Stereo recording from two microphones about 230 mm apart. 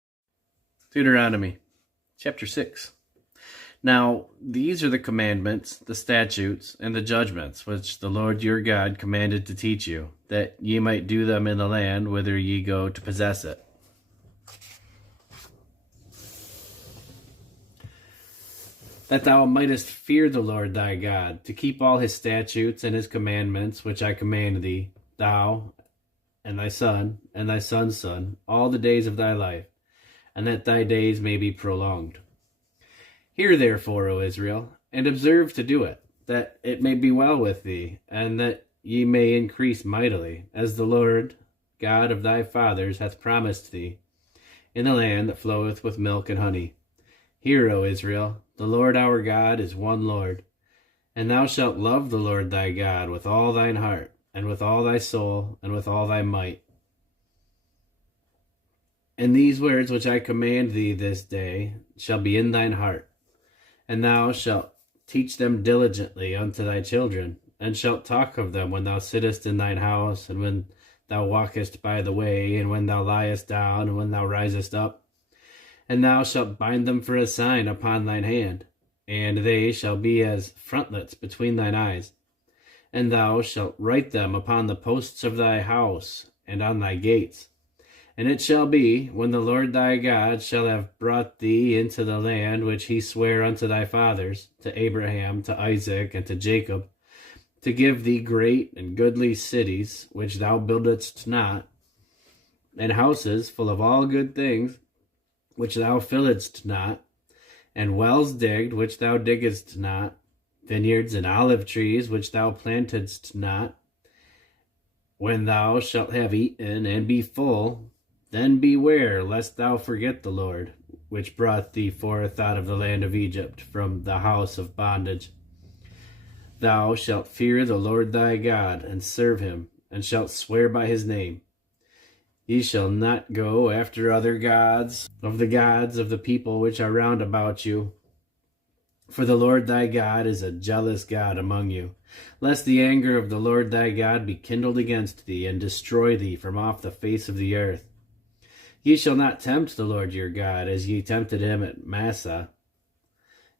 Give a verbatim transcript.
Deuteronomy chapter six. Now these are the commandments, the statutes, and the judgments, which the Lord your God commanded to teach you, that ye might do them in the land whither ye go to possess it. That thou mightest fear the Lord thy God, to keep all his statutes and his commandments, which I command thee, thou, and thy son, and thy son's son, all the days of thy life, and that thy days may be prolonged. Hear therefore, O Israel, and observe to do it, that it may be well with thee, and that ye may increase mightily, as the Lord God of thy fathers hath promised thee, in the land that floweth with milk and honey. Hear, O Israel, the Lord our God is one Lord, and thou shalt love the Lord thy God with all thine heart, and with all thy soul, and with all thy might. And these words which I command thee this day shall be in thine heart, and thou shalt teach them diligently unto thy children, and shalt talk of them when thou sittest in thine house, and when thou walkest by the way, and when thou liest down, and when thou risest up. And thou shalt bind them for a sign upon thine hand, and they shall be as frontlets between thine eyes. And thou shalt write them upon the posts of thy house, and on thy gates. And it shall be, when the Lord thy God shall have brought thee into the land which he sware unto thy fathers, to Abraham, to Isaac, and to Jacob, to give thee great and goodly cities, which thou buildedst not, and houses full of all good things, which thou filledst not, and wells digged, which thou diggedst not, vineyards and olive trees, which thou plantedst not. When thou shalt have eaten and be full, then beware lest thou forget the Lord, which brought thee forth out of the land of Egypt, from the house of bondage. Thou shalt fear the Lord thy God, and serve him, and shalt swear by his name. Ye shall not go after other gods, of the gods of the people which are round about you. For the Lord thy God is a jealous God among you, lest the anger of the Lord thy God be kindled against thee, and destroy thee from off the face of the earth. Ye shall not tempt the Lord your God, as ye tempted him at Massah.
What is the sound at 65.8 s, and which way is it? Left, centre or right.
Speech, left.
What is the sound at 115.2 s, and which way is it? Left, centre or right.
Speech, left.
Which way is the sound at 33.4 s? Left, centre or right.
Left.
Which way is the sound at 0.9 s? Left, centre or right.
Centre.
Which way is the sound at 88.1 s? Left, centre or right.
Left.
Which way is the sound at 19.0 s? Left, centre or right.
Left.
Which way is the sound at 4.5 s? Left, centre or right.
Centre.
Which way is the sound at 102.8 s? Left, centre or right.
Left.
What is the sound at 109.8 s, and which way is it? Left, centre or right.
Speech, left.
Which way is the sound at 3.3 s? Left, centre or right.
Centre.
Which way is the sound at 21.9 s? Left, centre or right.
Left.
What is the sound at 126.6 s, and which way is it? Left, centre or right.
Speech, left.